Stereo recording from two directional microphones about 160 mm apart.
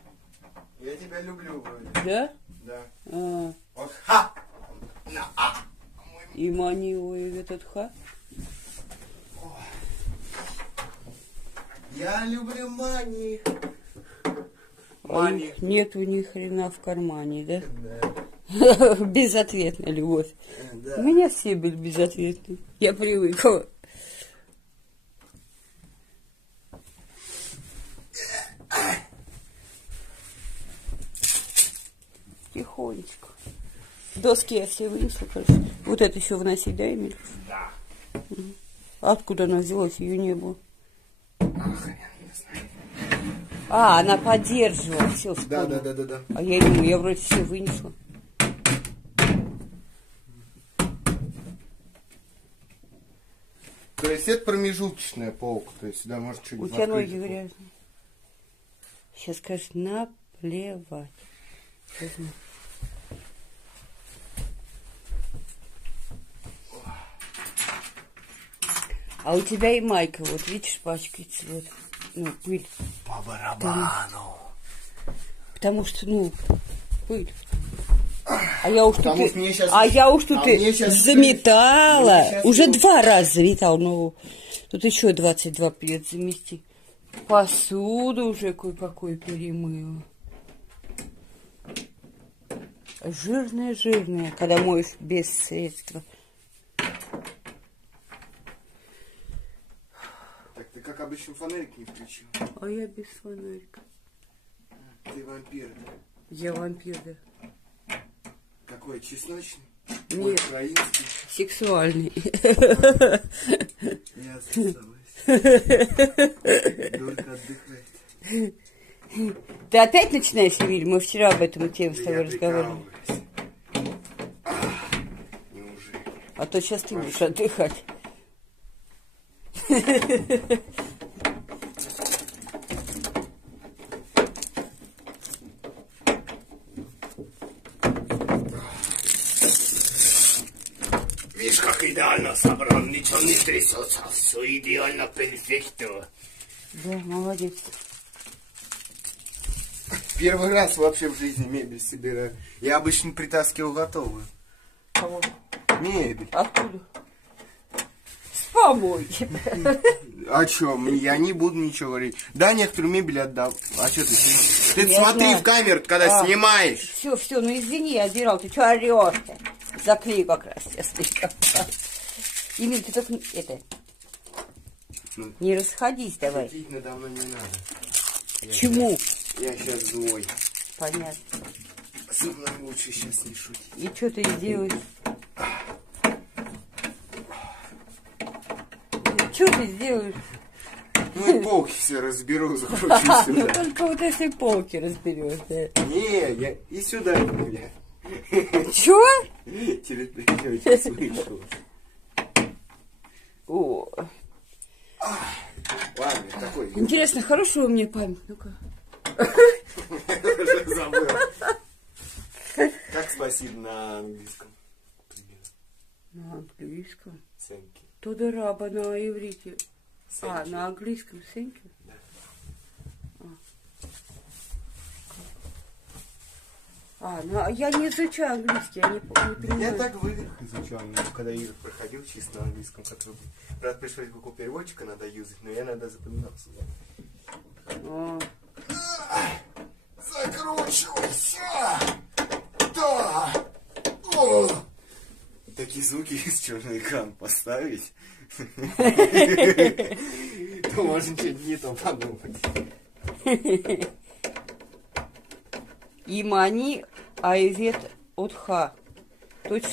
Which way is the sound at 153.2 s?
20° left (ahead or behind).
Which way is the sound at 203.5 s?
10° left (ahead or behind).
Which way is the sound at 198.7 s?
15° left (ahead or behind).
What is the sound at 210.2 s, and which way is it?
Speech, 20° left (ahead or behind).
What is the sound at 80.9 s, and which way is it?
Speech, 45° left (ahead or behind).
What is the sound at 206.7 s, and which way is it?
Speech, 20° left (ahead or behind).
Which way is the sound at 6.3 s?
45° left (ahead or behind).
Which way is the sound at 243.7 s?
40° right (ahead or behind).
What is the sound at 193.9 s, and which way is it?
Speech, 10° left (ahead or behind).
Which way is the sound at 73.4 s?
15° left (ahead or behind).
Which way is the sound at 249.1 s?
10° left (ahead or behind).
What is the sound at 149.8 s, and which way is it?
Speech, 30° right (ahead or behind).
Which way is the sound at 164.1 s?
70° left (ahead or behind).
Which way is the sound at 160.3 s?
25° left (ahead or behind).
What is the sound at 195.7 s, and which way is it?
Speech, 20° right (ahead or behind).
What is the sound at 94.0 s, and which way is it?
Speech, 20° left (ahead or behind).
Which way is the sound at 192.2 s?
30° left (ahead or behind).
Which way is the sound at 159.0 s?
10° right (ahead or behind).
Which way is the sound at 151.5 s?
45° right (ahead or behind).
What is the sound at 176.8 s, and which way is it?
Speech, 25° left (ahead or behind).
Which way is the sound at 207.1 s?
45° left (ahead or behind).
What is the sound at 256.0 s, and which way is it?
Speech, 5° right (ahead or behind).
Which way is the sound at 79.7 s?
15° left (ahead or behind).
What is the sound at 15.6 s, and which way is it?
Speech, 25° left (ahead or behind).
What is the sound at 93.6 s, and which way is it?
Speech, 5° left (ahead or behind).